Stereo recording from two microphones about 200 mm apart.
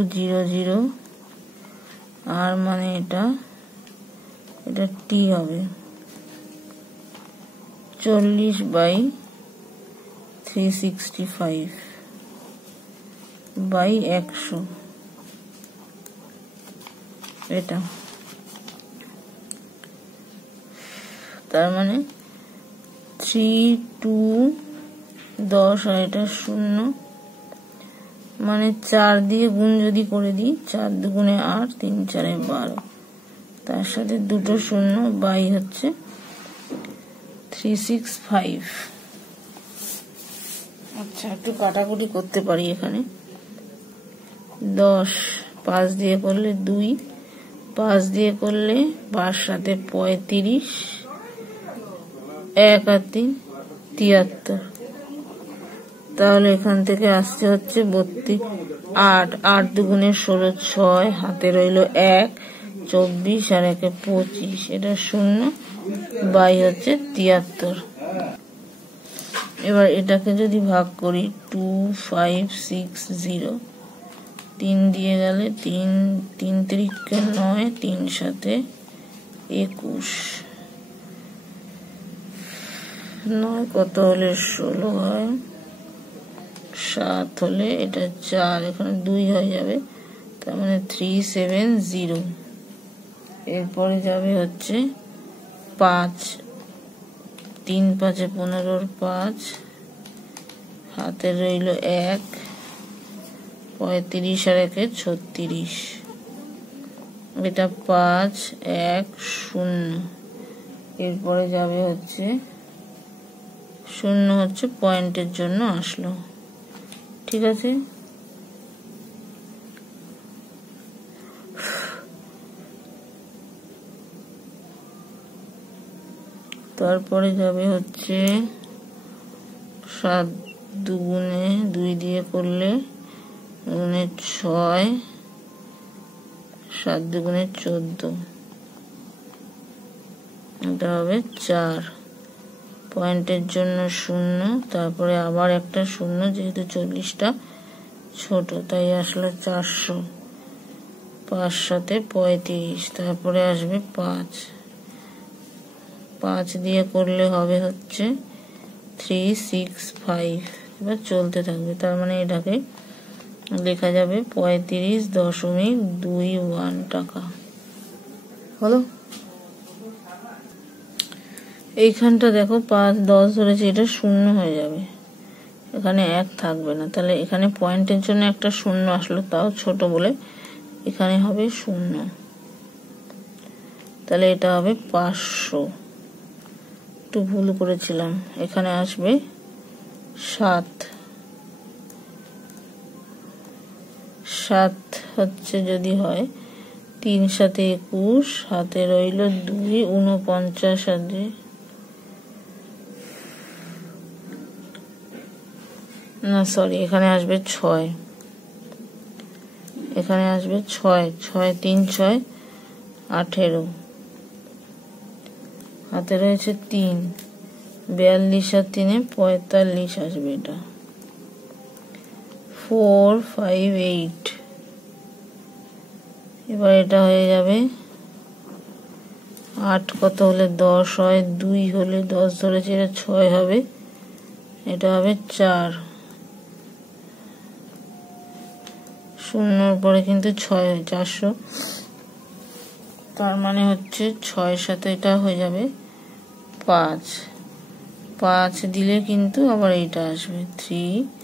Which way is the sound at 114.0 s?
5° left (ahead or behind).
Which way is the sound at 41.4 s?
20° right (ahead or behind).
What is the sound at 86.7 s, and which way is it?
Speech, centre (ahead or behind).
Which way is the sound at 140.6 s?
Centre (ahead or behind).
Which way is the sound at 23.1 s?
10° right (ahead or behind).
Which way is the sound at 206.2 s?
5° left (ahead or behind).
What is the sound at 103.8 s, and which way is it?
Speech, 5° right (ahead or behind).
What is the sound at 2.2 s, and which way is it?
A woman's voice, 10° right (ahead or behind).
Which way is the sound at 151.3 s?
Centre (ahead or behind).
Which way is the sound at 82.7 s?
5° right (ahead or behind).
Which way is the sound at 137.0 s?
5° right (ahead or behind).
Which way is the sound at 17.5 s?
10° right (ahead or behind).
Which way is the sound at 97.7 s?
Centre (ahead or behind).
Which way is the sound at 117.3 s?
5° left (ahead or behind).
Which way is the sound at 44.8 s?
5° right (ahead or behind).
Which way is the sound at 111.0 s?
15° left (ahead or behind).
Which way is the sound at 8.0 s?
10° right (ahead or behind).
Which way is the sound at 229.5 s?
Centre (ahead or behind).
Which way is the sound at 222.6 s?
Centre (ahead or behind).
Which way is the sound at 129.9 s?
Centre (ahead or behind).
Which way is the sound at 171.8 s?
Centre (ahead or behind).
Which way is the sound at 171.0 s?
5° right (ahead or behind).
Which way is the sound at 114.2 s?
Centre (ahead or behind).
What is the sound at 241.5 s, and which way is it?
Speech, 20° left (ahead or behind).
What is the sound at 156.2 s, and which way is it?
Speech, centre (ahead or behind).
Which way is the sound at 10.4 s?
10° right (ahead or behind).